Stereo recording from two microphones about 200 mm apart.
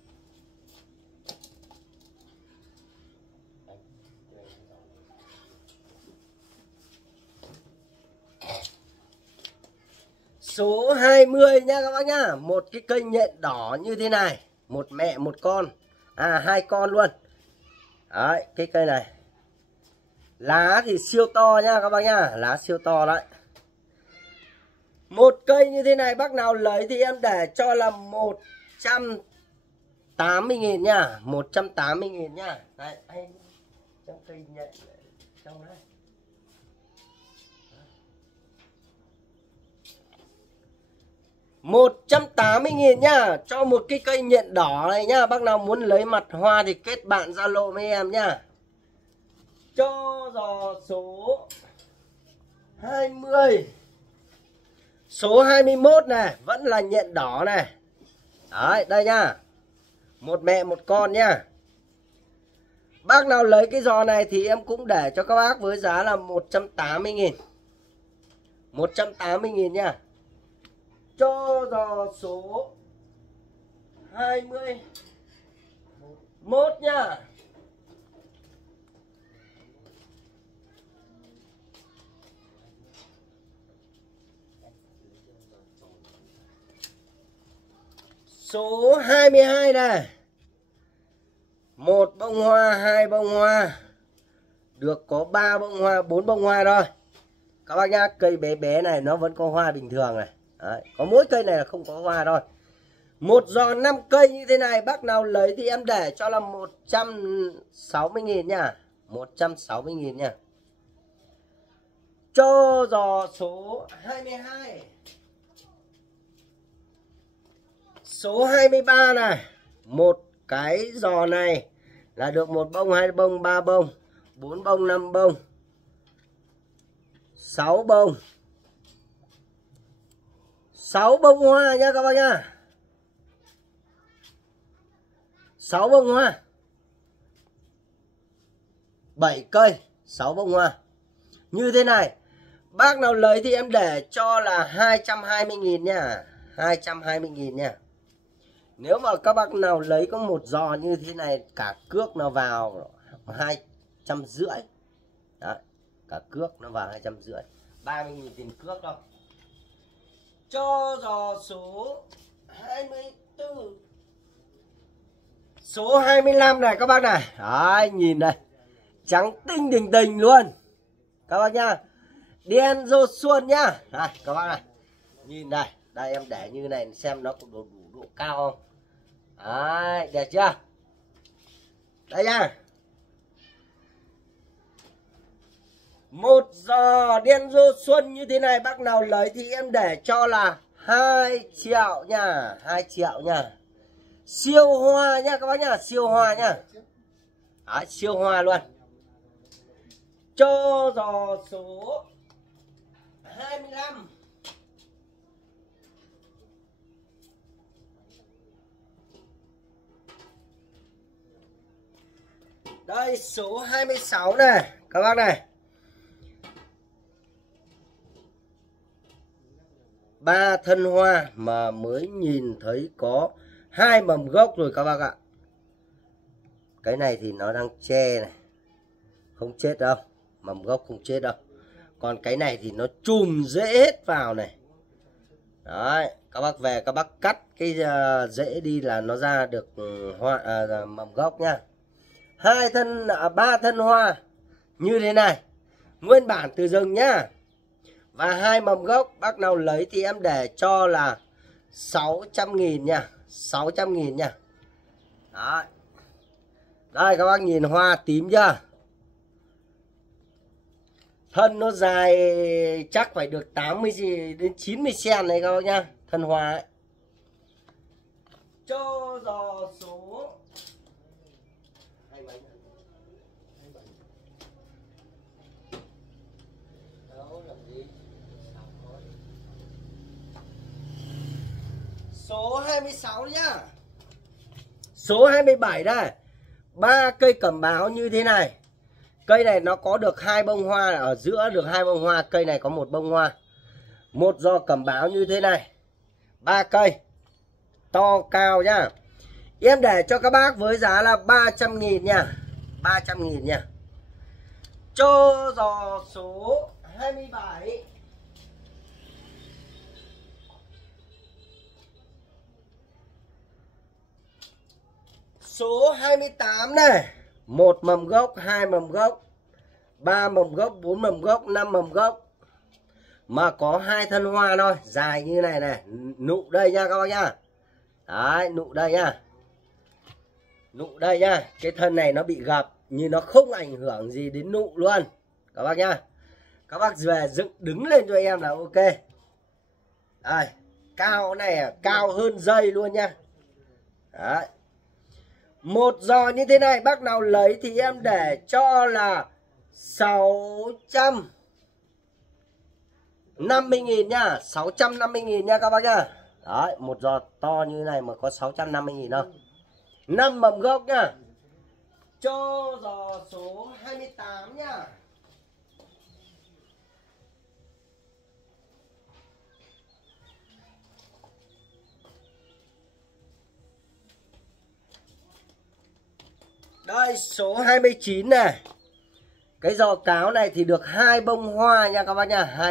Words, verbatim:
Số hai mươi nha các bác nhá. Một cái cây nhện đỏ như thế này, một mẹ một con, à hai con luôn. Đấy, cái cây này lá thì siêu to nha các bác nhá, lá siêu to đấy. Một cây như thế này bác nào lấy thì em để cho là một trăm tám mươi nghìn nha, một trăm tám mươi nghìn nha. Đấy, anh trong cây nhện trong đây. một trăm tám mươi nghìn nhá, cho một cái cây nhện đỏ này nhá. Bác nào muốn lấy mặt hoa thì kết bạn Zalo với em nhá. Cho giò số hai mươi. Số hai mươi mốt này, vẫn là nhện đỏ này. Đấy, đây nhá. Một mẹ một con nhá. Bác nào lấy cái giò này thì em cũng để cho các bác với giá là một trăm tám mươi nghìn. một trăm tám mươi nghìn nhá. Cho giò số hai mươi mốt nhá. Số hai mươi hai này. Một bông hoa, hai bông hoa. Được có ba bông hoa, bốn bông hoa thôi. Các bác nhá, cây bé bé này nó vẫn có hoa bình thường này. Đấy, có mỗi cây này là không có hoa thôi. Một giò năm cây như thế này, bác nào lấy thì em để cho là một trăm sáu mươi nghìn nha. một trăm sáu mươi nghìn nha. Cho giò số hai mươi hai. Số hai mươi ba này. Một cái giò này là được một bông, hai bông, ba bông, bốn bông, năm bông, sáu bông. sáu bông hoa nha các bác nhá. sáu bông hoa. bảy cây, sáu bông hoa. Như thế này. Bác nào lấy thì em để cho là hai trăm hai mươi nghìn nha. hai trăm hai mươi nghìn nha. Nếu mà các bác nào lấy có một giò như thế này, cả cước nó vào hai trăm rưỡi. Đấy, cả cước nó vào hai trăm rưỡi. ba mươi nghìn tiền cước thôi. Cho giò số hai mươi tư. Số hai mươi lăm này các bác này. Đấy, nhìn này. Trắng tinh đình đình luôn. Các bác nhá. Đen rô xuân nhá. Đây các bác này. Nhìn này. Đây em để như này xem nó có đủ, đủ độ cao không. Đấy, đẹp chưa. Đây nhá. Một giò đen rô xuân như thế này, bác nào lấy thì em để cho là hai triệu nha. hai triệu nha. Siêu hoa nha các bác nhá. Siêu hoa nha. Đấy, siêu hoa luôn. Cho giò số hai mươi lăm. Đây số hai mươi sáu này các bác này. Ba thân hoa mà mới nhìn thấy có hai mầm gốc rồi các bác ạ. Cái này thì nó đang che này, không chết đâu, mầm gốc không chết đâu. Còn cái này thì nó chùm rễ hết vào này. Đấy, các bác về các bác cắt cái rễ đi là nó ra được hoa à, mầm gốc nhá. Hai thân à, ba thân hoa như thế này, nguyên bản từ rừng nhá. Và hai mầm gốc, bác nào lấy thì em để cho là sáu trăm nghìn nha, sáu trăm nghìn nha. Đấy. Đây các bác nhìn hoa tím chưa? Thân nó dài chắc phải được tám mươi đến chín mươi xăng này các bác nhá, thân hoa ấy. Cho giò số số hai mươi sáu nhá. Số hai mươi bảy đây. Ba cây cẩm báo như thế này. Cây này nó có được hai bông hoa, ở giữa được hai bông hoa, cây này có một bông hoa. Một giò cẩm báo như thế này. Ba cây to cao nhá. Em để cho các bác với giá là ba trăm nghìn nha. ba trăm nghìn nha. Cho giò số hai mươi bảy. Số hai mươi tám này. Một mầm gốc, hai mầm gốc, ba mầm gốc, bốn mầm gốc, năm mầm gốc. Mà có hai thân hoa thôi, dài như này này, nụ đây nha các bác nhá. Đấy, nụ đây nha. Nụ đây nha. Cái thân này nó bị gập nhưng nó không ảnh hưởng gì đến nụ luôn các bác nhá. Các bác về dựng đứng lên cho em là ok. Đây, cao này cao hơn dây luôn nha. Đấy. Một giò như thế này bác nào lấy thì em để cho là sáu trăm năm mươi nghìn nha. sáu trăm năm mươi nghìn nha các bác nhá. Đấy, một giò to như thế này mà có sáu trăm năm mươi nghìn đâu. năm mầm gốc nhá. Cho giò số hai mươi tám nhá. Đây số hai mươi chín này. Cái giò cáo này thì được hai bông hoa nha các bác nha.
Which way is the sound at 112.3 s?
10° right (ahead or behind).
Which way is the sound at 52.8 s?
15° left (ahead or behind).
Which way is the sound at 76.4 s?
10° left (ahead or behind).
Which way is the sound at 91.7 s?
5° right (ahead or behind).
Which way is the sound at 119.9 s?
Centre (ahead or behind).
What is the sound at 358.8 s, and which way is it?
Speech, 10° right (ahead or behind).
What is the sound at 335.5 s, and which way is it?
Speech, 5° left (ahead or behind).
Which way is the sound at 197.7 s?
Centre (ahead or behind).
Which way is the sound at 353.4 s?
Centre (ahead or behind).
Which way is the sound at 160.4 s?
30° left (ahead or behind).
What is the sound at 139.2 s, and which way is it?
Speech, 15° right (ahead or behind).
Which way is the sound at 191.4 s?
10° right (ahead or behind).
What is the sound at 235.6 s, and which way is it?
A man's voice, centre (ahead or behind).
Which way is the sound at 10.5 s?
15° left (ahead or behind).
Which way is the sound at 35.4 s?
10° left (ahead or behind).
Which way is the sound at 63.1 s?
5° right (ahead or behind).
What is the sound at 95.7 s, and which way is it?
Speech, centre (ahead or behind).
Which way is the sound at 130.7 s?
10° right (ahead or behind).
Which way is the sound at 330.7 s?
5° left (ahead or behind).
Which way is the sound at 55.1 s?
5° left (ahead or behind).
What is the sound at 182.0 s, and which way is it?
Speech, centre (ahead or behind).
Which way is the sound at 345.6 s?
5° left (ahead or behind).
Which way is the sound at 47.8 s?
Centre (ahead or behind).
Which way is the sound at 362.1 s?
20° left (ahead or behind).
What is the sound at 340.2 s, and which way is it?
Speech, 15° left (ahead or behind).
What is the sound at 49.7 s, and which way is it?
Speech, 5° left (ahead or behind).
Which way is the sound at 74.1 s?
10° left (ahead or behind).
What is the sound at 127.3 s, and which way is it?
Speech, 10° right (ahead or behind).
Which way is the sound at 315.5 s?
30° left (ahead or behind).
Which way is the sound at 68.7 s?
Centre (ahead or behind).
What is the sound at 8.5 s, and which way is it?
Burping, 30° left (ahead or behind).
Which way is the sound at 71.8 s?
10° left (ahead or behind).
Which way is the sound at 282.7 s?
40° left (ahead or behind).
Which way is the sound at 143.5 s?
5° left (ahead or behind).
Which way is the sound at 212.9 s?
35° left (ahead or behind).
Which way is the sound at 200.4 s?
Centre (ahead or behind).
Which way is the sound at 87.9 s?
20° left (ahead or behind).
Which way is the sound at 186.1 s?
10° left (ahead or behind).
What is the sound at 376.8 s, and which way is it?
Speech, 30° left (ahead or behind).